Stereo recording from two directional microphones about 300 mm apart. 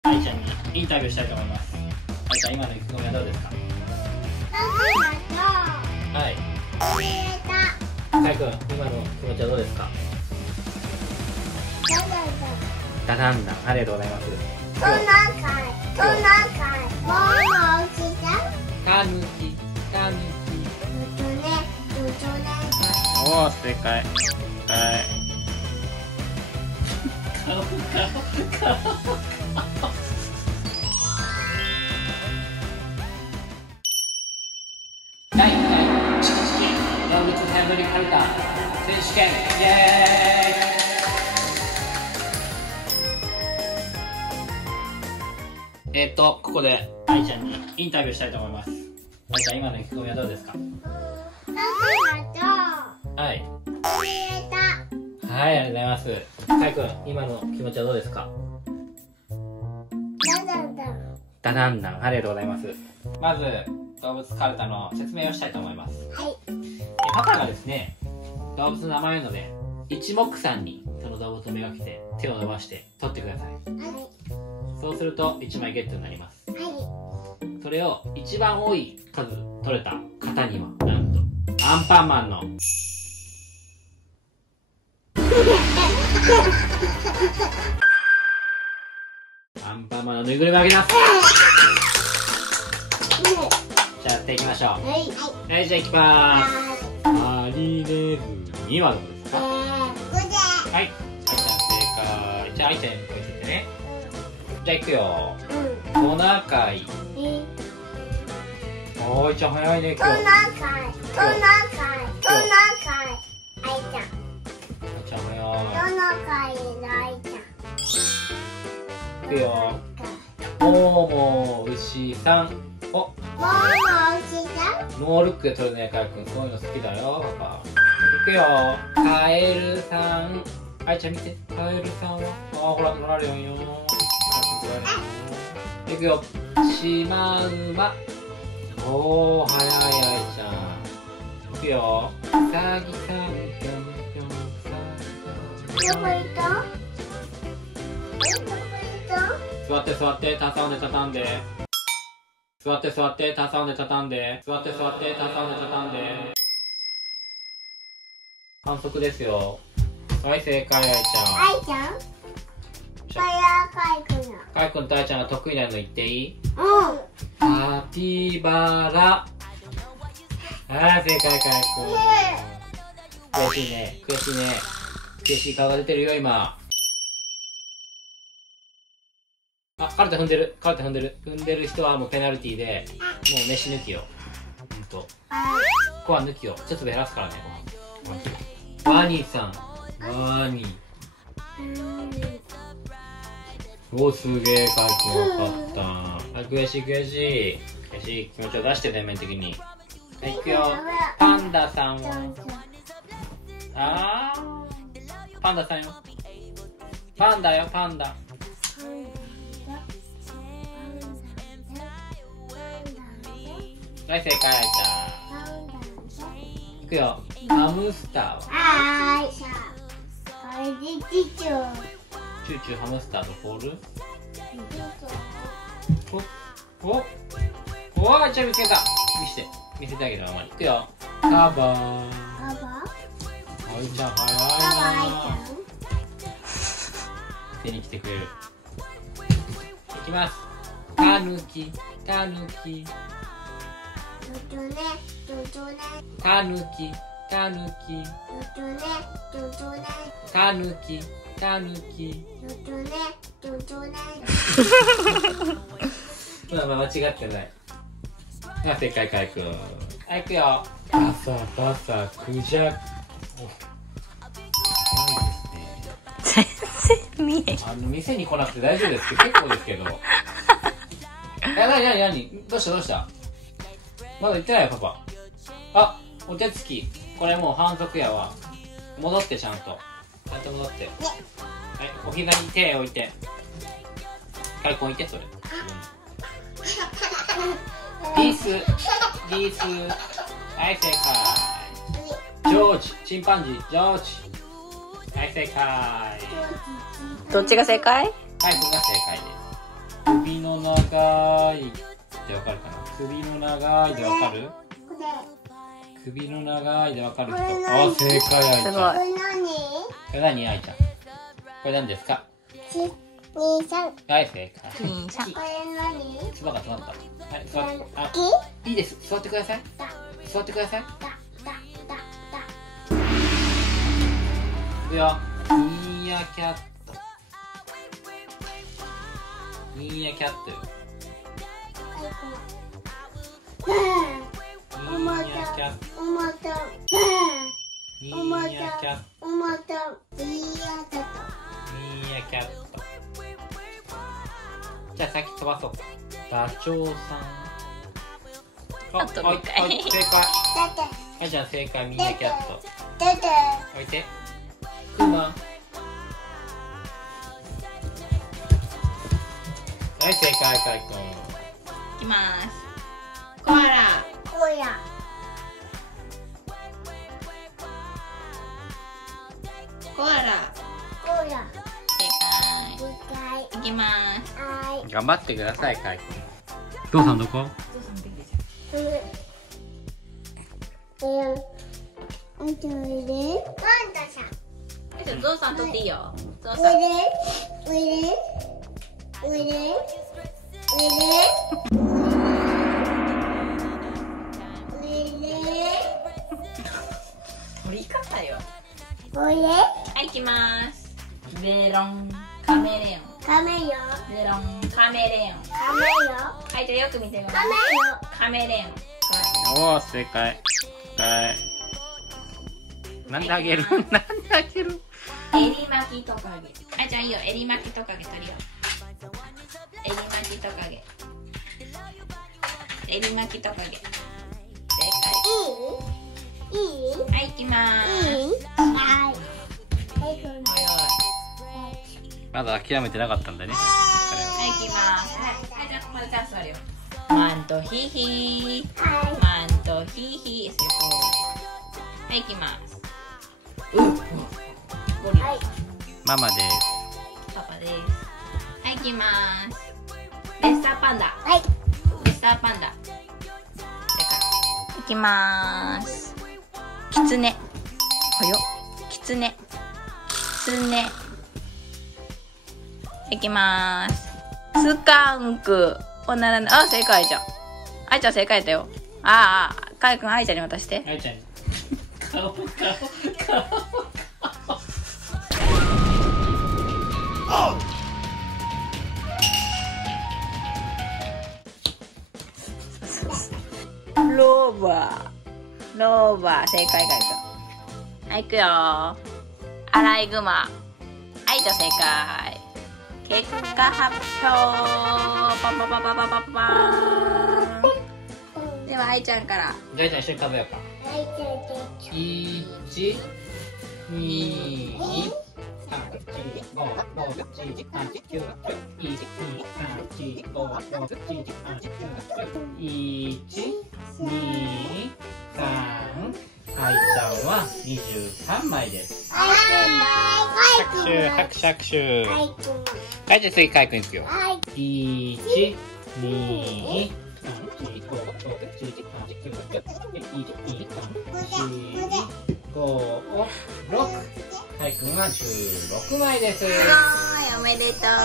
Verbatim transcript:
愛ちゃんにインタビューしたいと思います。愛ちゃん、今の意気込みはどうですか？はい。かいくん、今の気持ちはどうですか？ダダンダン、ありがとうございます。トナカイ、トナカイ、ももちゃん。かみち、かみち。とね、とね。おお、正解。はい。顔、顔、顔。だいいっかい動物ハイブリッドカルタ選手権、イエーイ。えっとここで愛ちゃんにインタビューしたいと思います。愛ちゃん、今の意気込みはどうですか？はい。はい、ありがとうございます。かいくん、今の気持ちはどうですか？ダダンダン、ありがとうございます。まず動物カルタの説明をしたいと思います。はい。パパがですね、動物の名前を言うので、一目散にその動物をめがけて手を伸ばして取ってください。はい。そうするといちまいゲットになります。はい。それを一番多い数取れた方には、なんとアンパンマンのアンパンマンのぬいぐるみをあげます。じゃあやっていきましょう。はい、はい、じゃあいきまーす。ハリネズミはどうですか？はい、愛ちゃん正解。じゃあ愛ちゃんに見せてね。じゃあいくよ。トナカイ。あ愛ちゃん早いね今日。トナカイ、トナカイ、トナカイ。愛ちゃん。愛ちゃん早い。トナカイの愛ちゃん。いくよ。もも牛さん。お。もも牛さん。ノールックで撮るね、かいくん。そういうの好きだよ、パパ。いくよ。カエルさん。愛ちゃん見て。カエルさんは。あ、ほら、撮られよんよ。いくよ。シマウマ。おー、早い、愛ちゃん。いくよ。ウサギさん。どこ行った？座って座って畳んで畳んで座って座って畳んで畳んで座って座って畳んで畳んで反則ですよ。はい、正解。愛ちゃん。愛ちゃん。じゃあかいくんのかいくんと愛ちゃんが得意なの言っていい？うん。カピバラ。ああ、正解。かいくん。悔しいね、悔しいね、悔しい顔が出てるよ今。あ、カルタ踏んでる、カルタ踏んでる。踏んでる人はもうペナルティーで、もう飯抜きよ。ほんと。ご飯抜きよ。ちょっと減らすからね、ご飯。ワニさん。ワニ。お、すげえ、かいくんよかった。あ、悔しい悔しい。悔しい気持ちを出して全面的に。はい、いくよ。パンダさんは。あー。パンダさんよ。パンダよ、パンダ。はい、正解、愛ちゃん。いくよ。ハムスターは。あーい。チューチュー。チューチュー、ハムスターとホール。お、お、お、愛ちゃん見つけた。見せて、見せてあげるあまり。いくよ。カバー。カバー。愛ちゃん早いな。手に来てくれる。いきます。タヌキ、タヌキ。タヌキ、タヌキ。タヌキ、タヌキ。まあまあ間違ってない。あ、正解、かいくん。はい、いくよ。パサパサクジャク。全然見えん。あの店に来なくて大丈夫ですけど結構ですけど。え、なになになに、どうしたどうした。 まだ言ってないよ、パパ。あ、お手つき。これもう反則やわ。戻ってちゃんと。ちゃんと戻って。はい、お膝に手置いて。開口置いて、それ。リース。リース。はい、正解。ジョージ。チンパンジー。ジョージ。はい、正解。どっちが正解？はい、これが正解です。首の長いってわかるかな？首の長いでわかる？首の長いでわかる人。あ、正解、あいちゃん。これ何？これ何、あいちゃん。これ何ですか？ち、に、さん。はい、正解。に、さん。これ何？つばが止まった。はい、座って。あ、いいです。座ってください。座ってください。では、ミーアキャット。ミーアキャットよ。ミーアキャット。ミーアキャット。ミーアキャット。ミーアキャット。じゃあ先飛ばそうか。ダチョウさん。あ、はい、正解。はい、じゃあ正解、ミーアキャット。置いて。クマ。はい、正解、かいくん。いきます。コアラ。コアラ。コアラ。コアラ。正解。いきます。はい。頑張ってください、かいくん。父さんどこ？父さん出てちゃう。うん。うん。トイレ。パンダさん。ゾウさん取っていいよ。ゾウさん。おいで。おいで。おいで。おいで。おいで。取り方よ。おいで。はい、行きます。メロン。カメレオン。カメよ。メロン。カメレオン。カメよ。はい、じゃあよく見てください。カメよ。カメレオン。おお、正解。はい。なんであげる？なんであげる？エリマキトカゲ。あ、じゃあいいよ。エリマキトカゲ取るよ。エリマキトカゲ。エリマキトカゲ。正解。いい？いい？はい、行きまーす。いい？はい。まだ諦めてなかったんだね。はい、行きます。はい、じゃあ、まだチャンスあるよ。マントヒヒー。マントヒヒー。はい、行きます。うん。はい、ママです。パパです。はい、行きます。レッサーパンダ。はい。レッサーパンダ。行きます。キツネ。はよ。キツネ。キツネ。行きます。スカンク。おならな、あ、正解じゃん。あいちゃん正解だよ。ああ、かいくん、あいちゃんに渡して。あいちゃんに。顔、顔、顔。ローバー。ローバー。正解かいく。はい、いくよー。アライグマ。はい、じゃあ正解。結果発表。パパパパパパパーン。では、あいちゃんから。じゃあ、あいちゃん一緒に食べようか。いち、に、さん、よん、ご、ろく、なな、はち、きゅう、じゅう、いち、に、さん、よん、ご、ろく、なな、はち、きゅう、じゅう、いち、に、さん、あいちゃんはにじゅうさんまいです。拍手、拍手、拍手。はい、じゃあ次、かいくんいくよ。いち、に、さん、よん、ご、ろく、なな、はち、きゅう、じゅう、いち、に、さん、よん、ご、ろく。かいくんはじゅうろくまいです。はい、おめでとう。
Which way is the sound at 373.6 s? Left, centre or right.
Right.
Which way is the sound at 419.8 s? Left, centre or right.
Right.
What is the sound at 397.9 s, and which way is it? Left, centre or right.
A child's voice, right.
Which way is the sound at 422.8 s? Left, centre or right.
Right.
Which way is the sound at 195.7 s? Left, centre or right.
Left.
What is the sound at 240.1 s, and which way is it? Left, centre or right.
Speech, left.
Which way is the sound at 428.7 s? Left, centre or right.
Right.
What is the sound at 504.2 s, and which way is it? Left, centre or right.
Music, centre.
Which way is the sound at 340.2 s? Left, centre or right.
Centre.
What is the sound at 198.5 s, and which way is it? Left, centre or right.
Speech, left.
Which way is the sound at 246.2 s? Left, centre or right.
Left.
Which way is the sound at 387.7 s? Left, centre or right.
Right.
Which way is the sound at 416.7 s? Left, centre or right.
Right.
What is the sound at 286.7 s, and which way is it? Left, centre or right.
Music, centre.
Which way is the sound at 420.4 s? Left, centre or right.
Right.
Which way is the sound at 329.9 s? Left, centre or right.
Left.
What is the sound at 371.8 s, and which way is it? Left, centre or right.
Music, centre.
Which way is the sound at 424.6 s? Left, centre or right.
Centre.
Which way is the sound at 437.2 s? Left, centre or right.
Right.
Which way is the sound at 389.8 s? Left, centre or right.
Centre.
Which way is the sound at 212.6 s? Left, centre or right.
Centre.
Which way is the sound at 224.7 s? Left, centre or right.
Centre.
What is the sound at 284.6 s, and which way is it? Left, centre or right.
Music, left.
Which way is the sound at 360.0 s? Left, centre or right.
Centre.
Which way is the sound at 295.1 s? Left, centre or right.
Left.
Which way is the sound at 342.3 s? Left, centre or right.
Left.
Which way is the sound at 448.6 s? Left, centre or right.
Right.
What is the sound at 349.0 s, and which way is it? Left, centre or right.
Speech, centre.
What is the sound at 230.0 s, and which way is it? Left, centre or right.
Speech, left.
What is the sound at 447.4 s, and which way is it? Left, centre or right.
Music, right.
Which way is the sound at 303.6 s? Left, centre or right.
Left.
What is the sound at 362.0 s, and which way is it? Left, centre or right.
A child's voice, right.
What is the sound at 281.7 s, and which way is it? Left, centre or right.
Speech, left.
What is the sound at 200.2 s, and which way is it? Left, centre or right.
Speech, left.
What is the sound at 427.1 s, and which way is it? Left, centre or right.
Speech, right.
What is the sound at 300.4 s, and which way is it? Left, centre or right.
Music, left.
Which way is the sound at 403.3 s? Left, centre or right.
Right.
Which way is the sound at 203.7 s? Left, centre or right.
Left.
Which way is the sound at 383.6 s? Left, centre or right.
Left.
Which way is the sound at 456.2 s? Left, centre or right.
Centre.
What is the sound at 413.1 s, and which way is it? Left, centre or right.
Speech, centre.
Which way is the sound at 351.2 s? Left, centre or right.
Left.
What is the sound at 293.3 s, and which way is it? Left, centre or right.
Music, left.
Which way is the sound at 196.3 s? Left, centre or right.
Left.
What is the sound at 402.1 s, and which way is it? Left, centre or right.
Music, centre.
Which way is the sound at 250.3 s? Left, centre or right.
Left.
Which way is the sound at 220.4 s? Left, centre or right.
Centre.